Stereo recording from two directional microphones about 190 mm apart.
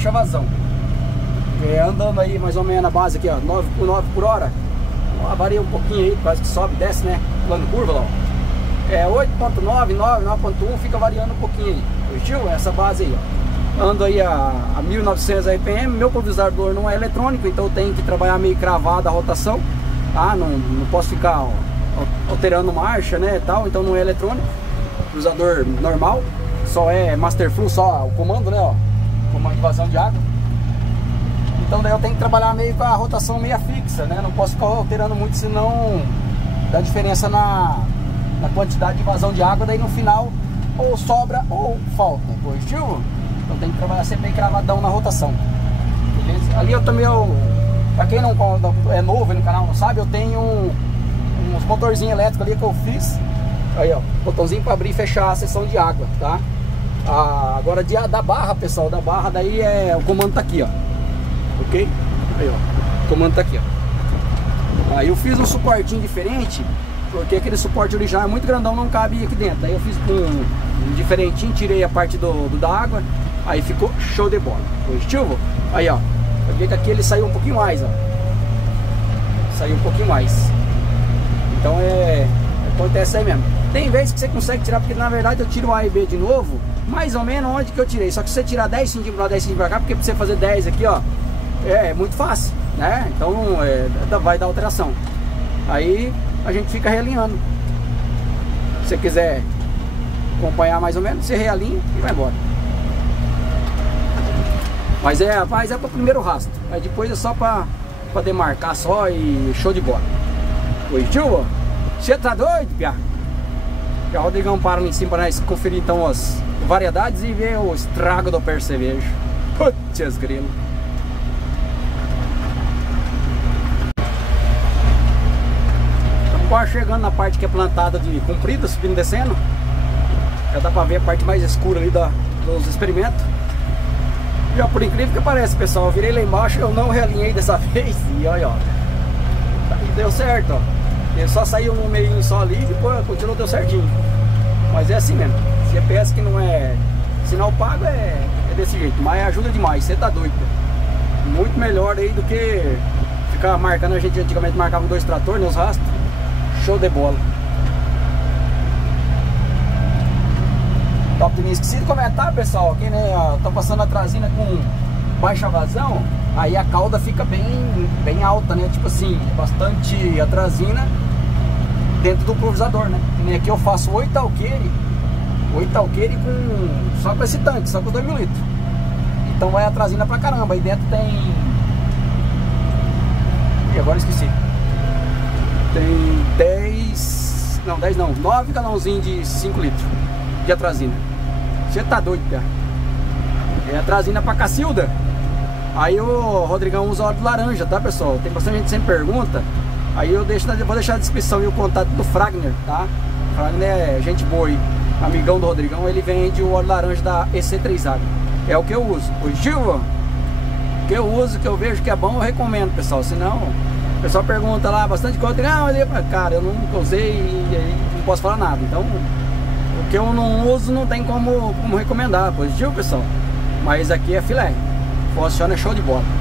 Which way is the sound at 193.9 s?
5° right (ahead or behind).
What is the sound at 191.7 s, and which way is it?
Speech, centre (ahead or behind).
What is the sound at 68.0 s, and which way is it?
Speech, 15° right (ahead or behind).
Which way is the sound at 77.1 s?
20° right (ahead or behind).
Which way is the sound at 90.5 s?
10° right (ahead or behind).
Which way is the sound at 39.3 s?
20° left (ahead or behind).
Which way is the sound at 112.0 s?
Centre (ahead or behind).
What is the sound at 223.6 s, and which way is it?
Speech, 5° right (ahead or behind).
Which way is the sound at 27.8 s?
15° left (ahead or behind).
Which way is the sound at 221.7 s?
10° right (ahead or behind).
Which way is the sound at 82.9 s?
10° right (ahead or behind).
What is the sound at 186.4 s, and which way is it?
Vehicle, 5° right (ahead or behind).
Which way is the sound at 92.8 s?
10° right (ahead or behind).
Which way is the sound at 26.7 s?
5° right (ahead or behind).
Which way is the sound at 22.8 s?
10° right (ahead or behind).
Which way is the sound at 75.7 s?
Centre (ahead or behind).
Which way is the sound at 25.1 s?
20° right (ahead or behind).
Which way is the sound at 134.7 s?
10° right (ahead or behind).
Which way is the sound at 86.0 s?
10° right (ahead or behind).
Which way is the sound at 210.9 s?
Centre (ahead or behind).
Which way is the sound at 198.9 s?
5° right (ahead or behind).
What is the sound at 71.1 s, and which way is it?
Speech, 5° right (ahead or behind).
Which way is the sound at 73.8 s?
5° left (ahead or behind).